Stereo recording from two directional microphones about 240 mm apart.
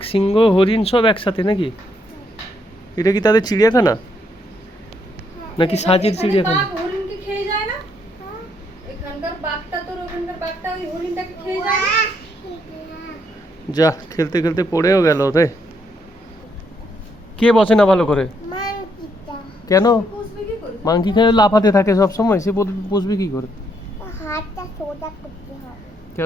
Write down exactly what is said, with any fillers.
সিংহ হরিণ সব একসাথে নাকি? এটা কি তাদের চিড়িয়াখানা নাকি সাজির চিড়িয়াখানা? হরিণকে খেয়ে যায় না এখানকার বাঘটা, তোর ওখানকার বাঘটা ওই হরিণটাকে খেয়ে যায় না। যা খেলতে খেলতে পড়েও গেল রে। কে বসে না ভালো করে? কেন মাংকি খেয়ে লাফাতে থাকে সব সময়, সে বসবে কি করে? হাতটা সোজা করতে হবে।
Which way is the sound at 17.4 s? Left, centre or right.
Centre.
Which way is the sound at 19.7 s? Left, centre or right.
Centre.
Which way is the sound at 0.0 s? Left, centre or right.
Left.